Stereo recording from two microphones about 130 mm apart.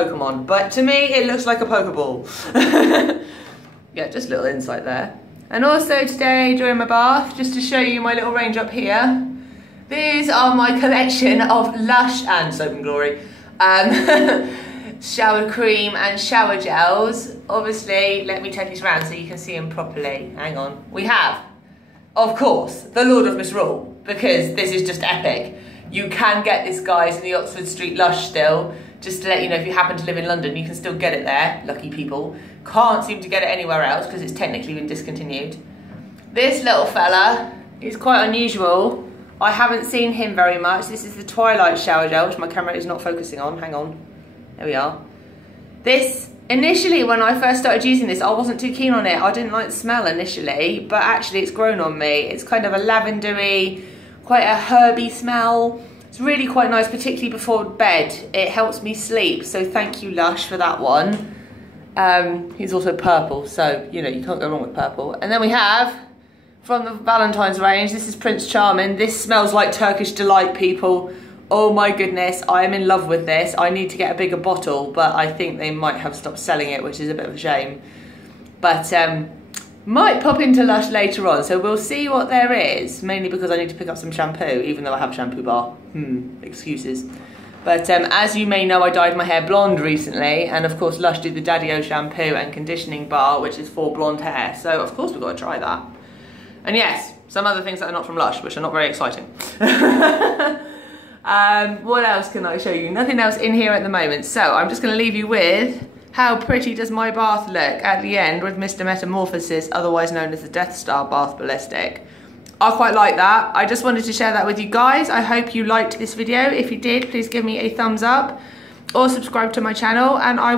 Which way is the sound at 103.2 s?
10° left (ahead or behind).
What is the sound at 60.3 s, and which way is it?
Speech, centre (ahead or behind).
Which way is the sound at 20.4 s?
Centre (ahead or behind).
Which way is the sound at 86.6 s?
5° left (ahead or behind).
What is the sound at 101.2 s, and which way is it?
A woman's voice, 15° right (ahead or behind).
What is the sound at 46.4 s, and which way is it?
A woman's voice, 5° left (ahead or behind).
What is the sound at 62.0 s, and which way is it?
Speech, 10° right (ahead or behind).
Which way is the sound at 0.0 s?
15° left (ahead or behind).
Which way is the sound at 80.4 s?
10° left (ahead or behind).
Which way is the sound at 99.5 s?
20° right (ahead or behind).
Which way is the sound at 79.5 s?
5° left (ahead or behind).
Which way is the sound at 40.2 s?
10° left (ahead or behind).